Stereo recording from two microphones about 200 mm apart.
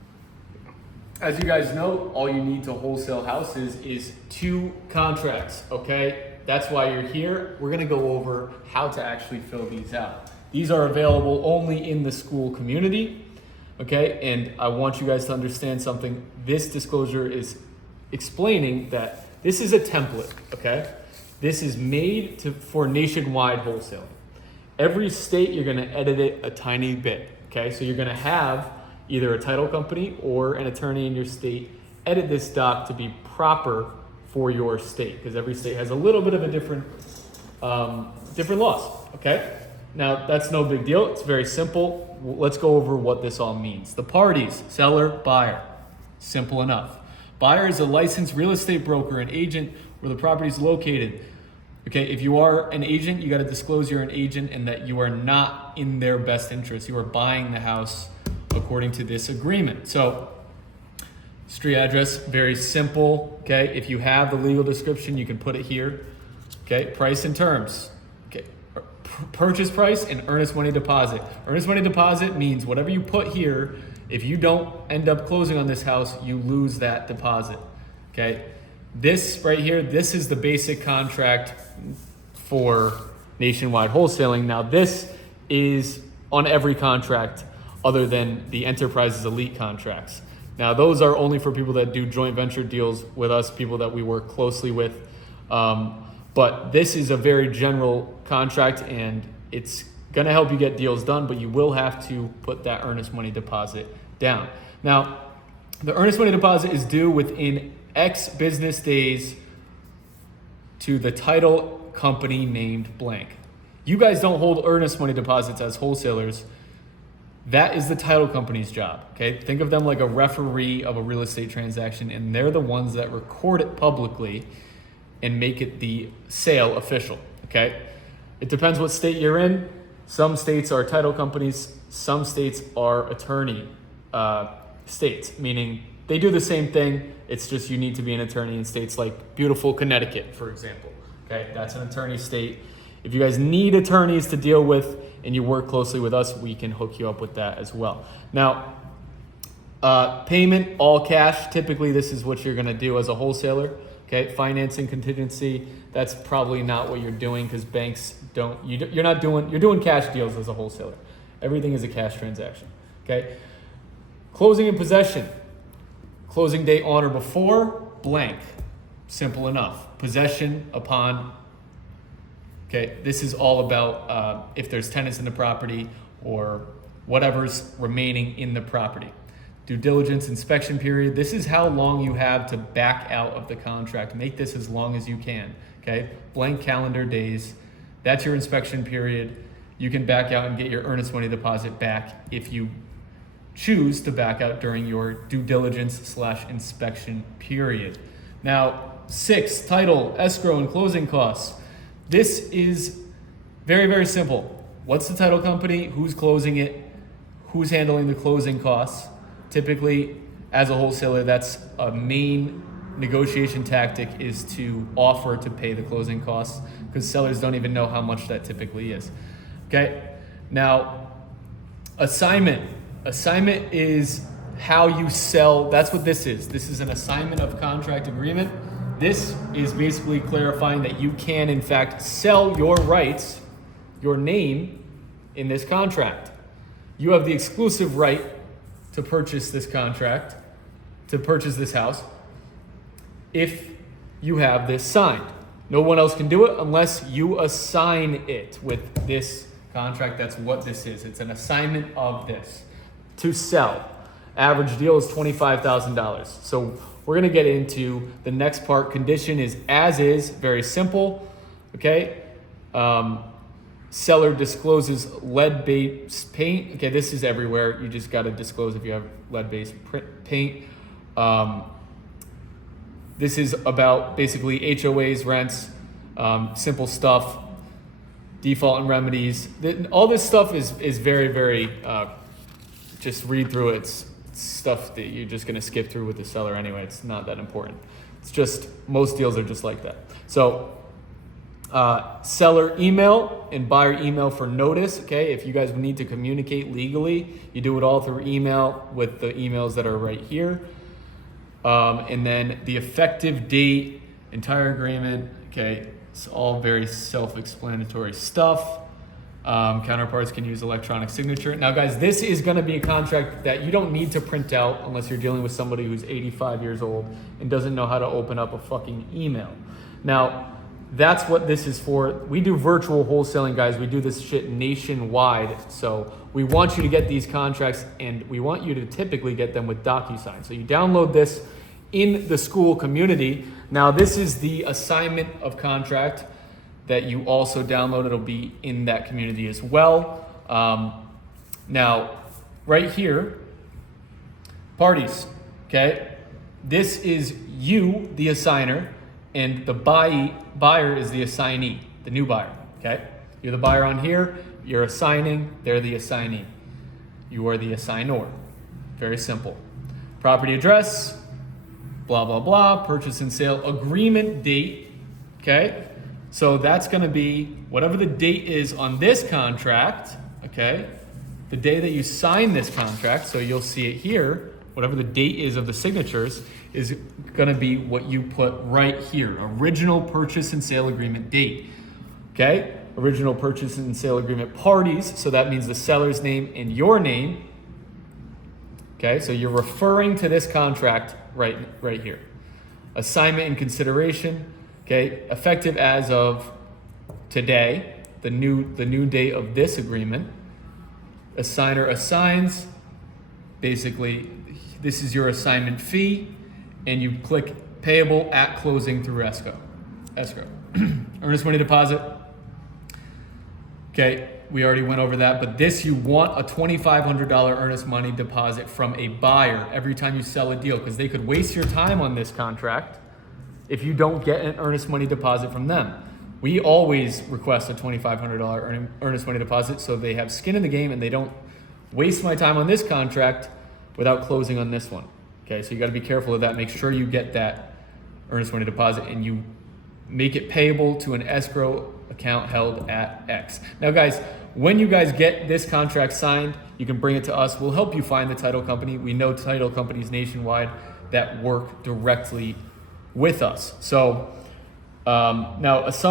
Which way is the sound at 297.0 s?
30° right (ahead or behind).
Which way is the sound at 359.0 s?
50° right (ahead or behind).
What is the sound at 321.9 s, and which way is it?
Speech, 30° right (ahead or behind).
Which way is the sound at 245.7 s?
35° right (ahead or behind).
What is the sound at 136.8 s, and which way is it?
A man's voice, 35° right (ahead or behind).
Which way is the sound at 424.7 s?
45° right (ahead or behind).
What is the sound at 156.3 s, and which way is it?
A man's voice, 35° right (ahead or behind).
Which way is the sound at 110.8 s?
45° right (ahead or behind).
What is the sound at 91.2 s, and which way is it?
A man's voice, 40° right (ahead or behind).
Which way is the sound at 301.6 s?
40° right (ahead or behind).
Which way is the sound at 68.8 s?
45° right (ahead or behind).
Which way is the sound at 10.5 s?
25° right (ahead or behind).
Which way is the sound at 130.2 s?
Centre (ahead or behind).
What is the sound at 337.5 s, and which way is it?
A man's voice, 45° right (ahead or behind).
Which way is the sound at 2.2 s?
5° right (ahead or behind).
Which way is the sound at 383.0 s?
35° right (ahead or behind).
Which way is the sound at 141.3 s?
20° right (ahead or behind).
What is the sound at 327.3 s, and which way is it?
Speech, 35° right (ahead or behind).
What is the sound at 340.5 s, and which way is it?
A man's voice, 40° right (ahead or behind).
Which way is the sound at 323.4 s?
25° right (ahead or behind).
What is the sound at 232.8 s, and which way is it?
A man's voice, 40° right (ahead or behind).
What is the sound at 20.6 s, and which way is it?
Speech, 40° right (ahead or behind).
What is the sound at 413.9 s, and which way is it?
A man's voice, 50° right (ahead or behind).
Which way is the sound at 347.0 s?
50° right (ahead or behind).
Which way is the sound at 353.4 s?
50° right (ahead or behind).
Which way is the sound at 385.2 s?
40° right (ahead or behind).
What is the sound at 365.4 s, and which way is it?
A man's voice, 50° right (ahead or behind).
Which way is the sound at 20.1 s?
15° right (ahead or behind).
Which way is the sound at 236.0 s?
40° right (ahead or behind).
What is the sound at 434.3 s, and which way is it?
A man's voice, 45° right (ahead or behind).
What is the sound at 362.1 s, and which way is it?
Speech, 45° right (ahead or behind).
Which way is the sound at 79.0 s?
50° right (ahead or behind).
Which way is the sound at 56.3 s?
50° right (ahead or behind).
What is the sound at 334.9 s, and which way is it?
A man's voice, 50° right (ahead or behind).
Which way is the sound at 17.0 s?
40° right (ahead or behind).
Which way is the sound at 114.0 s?
45° right (ahead or behind).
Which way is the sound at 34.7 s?
35° right (ahead or behind).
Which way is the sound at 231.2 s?
40° right (ahead or behind).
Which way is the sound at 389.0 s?
45° right (ahead or behind).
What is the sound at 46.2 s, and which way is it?
A man's voice, 45° right (ahead or behind).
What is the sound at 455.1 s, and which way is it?
Speech, 40° right (ahead or behind).